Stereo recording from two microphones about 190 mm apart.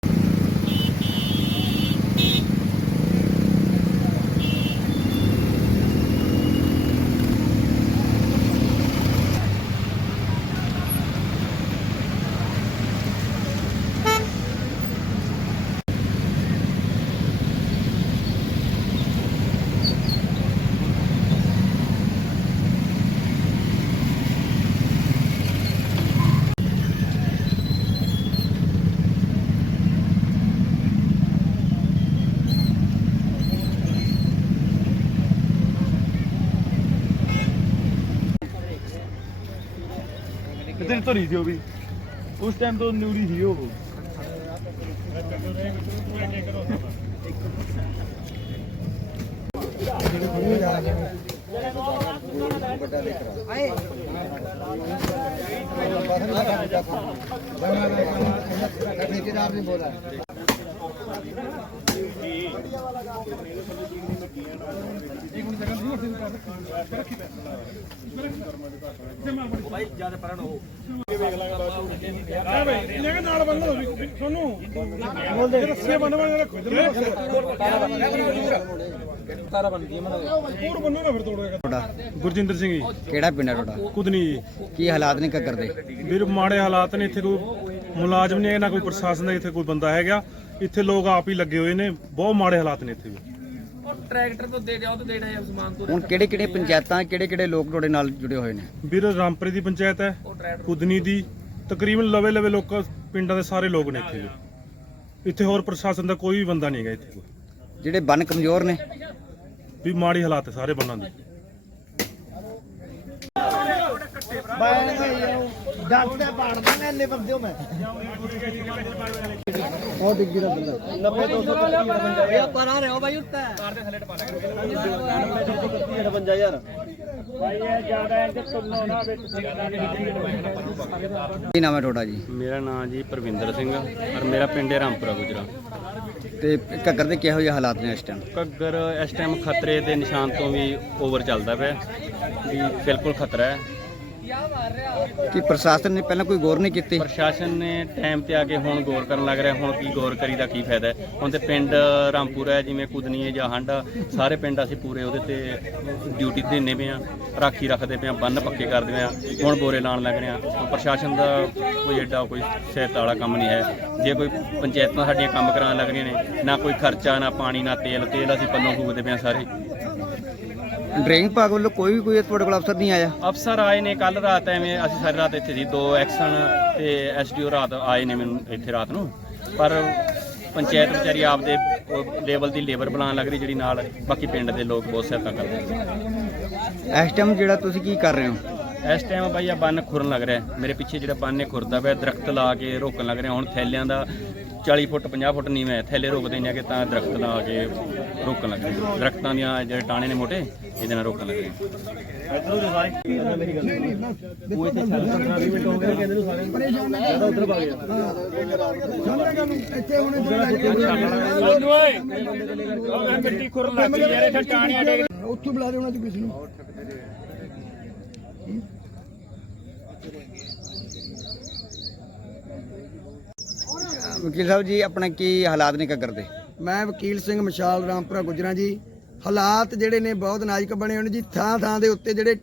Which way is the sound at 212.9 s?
25° right (ahead or behind).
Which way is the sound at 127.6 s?
15° right (ahead or behind).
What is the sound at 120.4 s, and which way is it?
Speech, 30° right (ahead or behind).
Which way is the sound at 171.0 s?
5° right (ahead or behind).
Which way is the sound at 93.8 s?
65° right (ahead or behind).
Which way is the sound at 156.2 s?
5° left (ahead or behind).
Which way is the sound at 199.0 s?
5° left (ahead or behind).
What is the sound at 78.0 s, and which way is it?
Speech, 55° right (ahead or behind).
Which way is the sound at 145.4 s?
Centre (ahead or behind).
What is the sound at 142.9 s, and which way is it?
A man's voice, centre (ahead or behind).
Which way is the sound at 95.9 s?
5° right (ahead or behind).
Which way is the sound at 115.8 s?
60° left (ahead or behind).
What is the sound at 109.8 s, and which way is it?
Speech, centre (ahead or behind).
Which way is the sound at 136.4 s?
5° right (ahead or behind).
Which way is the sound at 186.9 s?
5° right (ahead or behind).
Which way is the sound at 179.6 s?
Centre (ahead or behind).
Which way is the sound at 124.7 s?
15° right (ahead or behind).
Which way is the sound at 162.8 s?
Centre (ahead or behind).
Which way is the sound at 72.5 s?
50° right (ahead or behind).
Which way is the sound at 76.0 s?
45° right (ahead or behind).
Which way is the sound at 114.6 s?
25° left (ahead or behind).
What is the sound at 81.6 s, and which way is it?
Speech, centre (ahead or behind).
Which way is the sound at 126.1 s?
55° right (ahead or behind).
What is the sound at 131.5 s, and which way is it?
Speech, centre (ahead or behind).